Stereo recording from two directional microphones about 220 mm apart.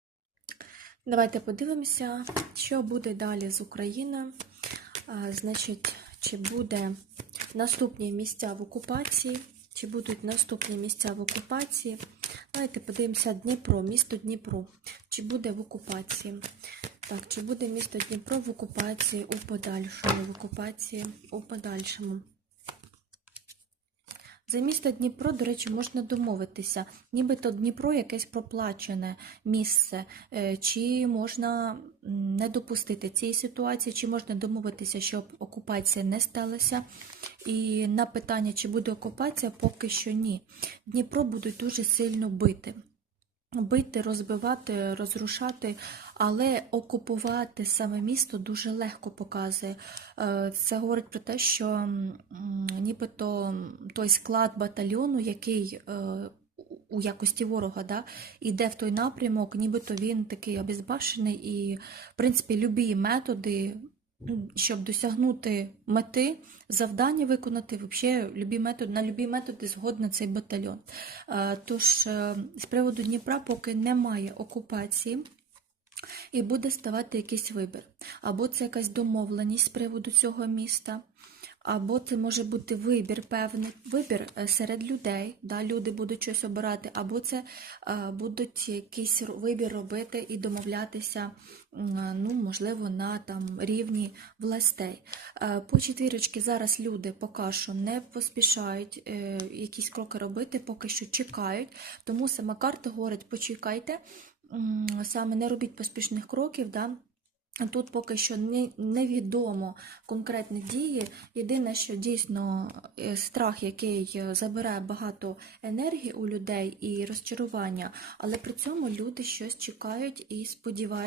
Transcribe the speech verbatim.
Давайте подивимося, що буде далі з Україною. Значить, чи буде наступні місця в окупації, чи будуть наступні місця в окупації. Давайте подивимося Дніпро, місто Дніпро, чи буде в окупації. Так, чи буде місто Дніпро в окупації у подальшому, в окупації у подальшому. За місто Дніпро, до речі, можна домовитися. Нібито Дніпро якесь проплачене місце. Чи можна не допустити цієї ситуації, чи можна домовитися, щоб окупація не сталася. І на питання, чи буде окупація, поки що ні. Дніпро будуть дуже сильно бити. Бити, розбивати, розрушати, але окупувати саме місто дуже легко показує. Це говорить про те, що нібито той склад батальйону, який у якості ворога, да, іде в той напрямок, нібито він такий обезбашений і, в принципі, любі методи, щоб досягнути мети, завдання виконати, взагалі, любі методи, на любі методи згоден цей батальйон. Тож, з приводу Дніпра поки немає окупації, і буде ставати якийсь вибір. Або це якась домовленість з приводу цього міста, або це може бути вибір певний, вибір серед людей, да, люди будуть щось обирати, або це а, будуть якийсь вибір робити і домовлятися, ну, можливо, на там рівні властей. А, по четвірочки зараз люди поки що не поспішають е, якісь кроки робити, поки що чекають, тому сама карта говорить, почекайте, саме не робіть поспішних кроків, да. Тут поки що невідомо конкретні дії. Єдине, що дійсно страх, який забирає багато енергії у людей і розчарування, але при цьому люди щось чекають і сподіваються.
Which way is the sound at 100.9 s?
40° right (ahead or behind).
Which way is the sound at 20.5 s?
45° right (ahead or behind).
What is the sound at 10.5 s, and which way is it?
Speech, 45° right (ahead or behind).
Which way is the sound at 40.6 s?
45° right (ahead or behind).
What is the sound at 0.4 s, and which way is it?
Speech, 40° right (ahead or behind).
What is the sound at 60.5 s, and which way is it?
A woman's voice, 45° right (ahead or behind).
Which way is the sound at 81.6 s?
45° right (ahead or behind).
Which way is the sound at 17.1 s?
45° right (ahead or behind).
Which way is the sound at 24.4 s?
45° right (ahead or behind).